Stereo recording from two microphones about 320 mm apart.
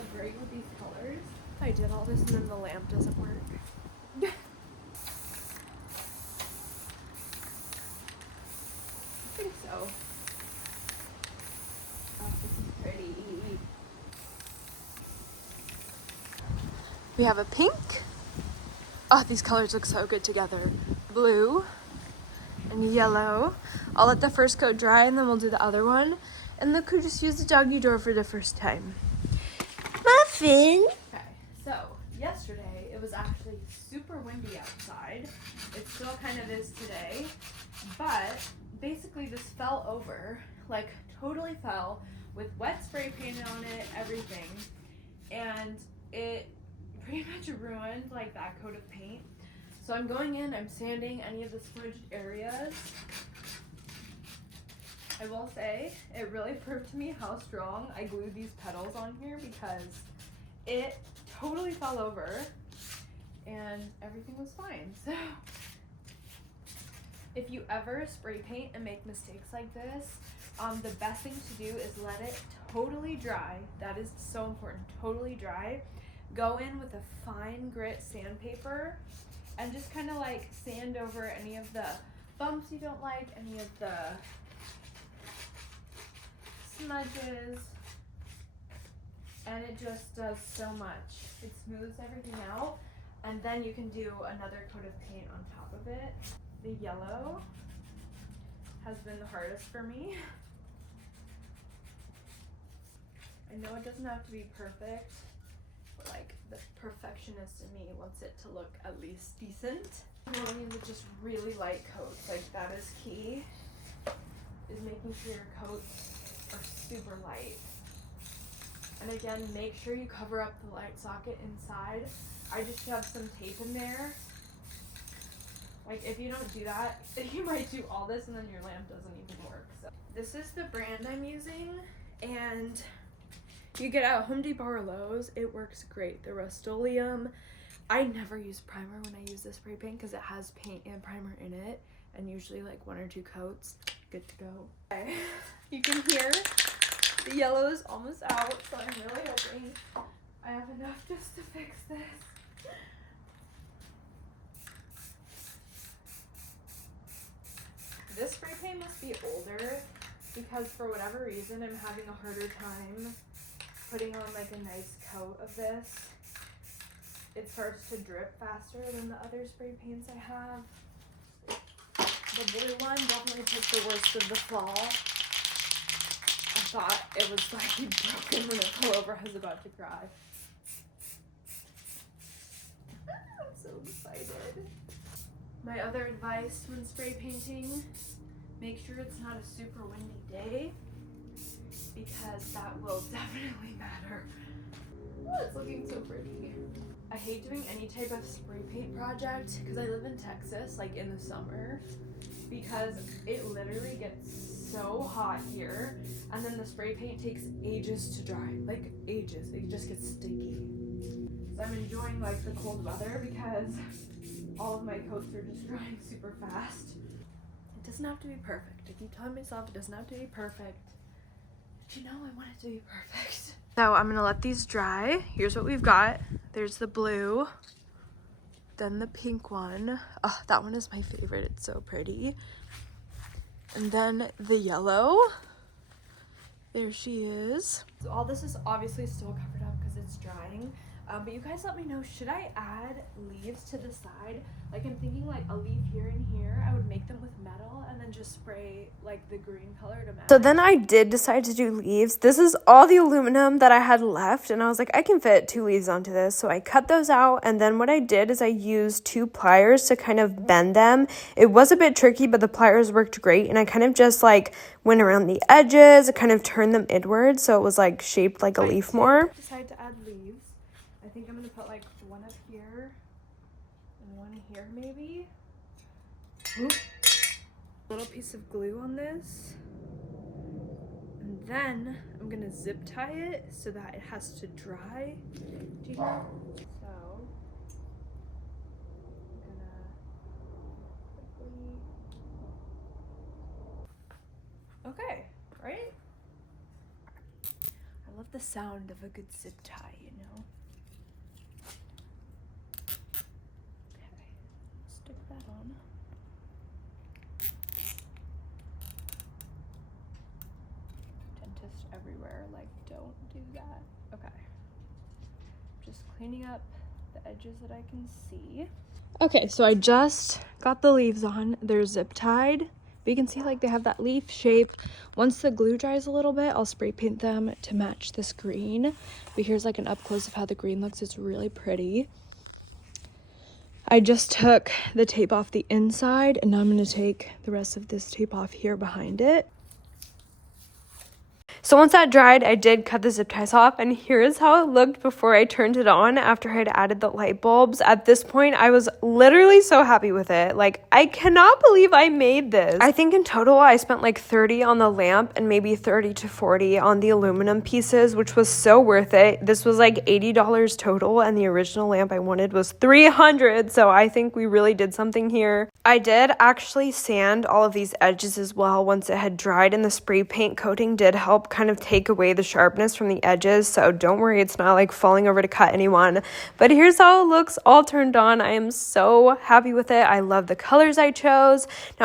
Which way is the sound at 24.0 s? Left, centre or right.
Centre.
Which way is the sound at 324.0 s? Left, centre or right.
Centre.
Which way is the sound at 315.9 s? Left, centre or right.
Centre.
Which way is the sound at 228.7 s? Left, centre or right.
Centre.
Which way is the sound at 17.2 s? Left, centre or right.
Centre.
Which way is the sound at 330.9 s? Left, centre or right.
Centre.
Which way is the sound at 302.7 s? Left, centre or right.
Centre.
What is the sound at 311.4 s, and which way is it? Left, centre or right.
Speech, centre.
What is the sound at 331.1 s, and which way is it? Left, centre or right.
Speech, centre.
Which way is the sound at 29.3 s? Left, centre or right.
Centre.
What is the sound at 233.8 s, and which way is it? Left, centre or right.
A woman's voice, centre.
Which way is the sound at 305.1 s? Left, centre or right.
Centre.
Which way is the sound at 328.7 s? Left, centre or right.
Centre.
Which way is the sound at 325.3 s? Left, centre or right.
Centre.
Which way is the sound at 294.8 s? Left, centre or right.
Centre.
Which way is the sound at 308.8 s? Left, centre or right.
Centre.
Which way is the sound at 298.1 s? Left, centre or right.
Centre.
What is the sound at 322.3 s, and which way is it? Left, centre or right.
A woman's voice, centre.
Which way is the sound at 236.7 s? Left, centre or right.
Centre.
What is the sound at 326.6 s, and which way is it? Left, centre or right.
A woman's voice, centre.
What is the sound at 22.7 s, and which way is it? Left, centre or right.
Speech, centre.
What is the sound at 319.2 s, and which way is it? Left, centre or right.
Speech, centre.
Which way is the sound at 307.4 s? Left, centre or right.
Centre.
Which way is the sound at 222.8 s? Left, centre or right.
Centre.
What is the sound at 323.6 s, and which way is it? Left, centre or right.
A woman's voice, right.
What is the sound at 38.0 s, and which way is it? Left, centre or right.
Speech, centre.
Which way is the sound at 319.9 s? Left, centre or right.
Centre.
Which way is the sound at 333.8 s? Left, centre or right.
Centre.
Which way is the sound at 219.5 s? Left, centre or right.
Centre.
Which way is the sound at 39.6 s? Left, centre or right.
Centre.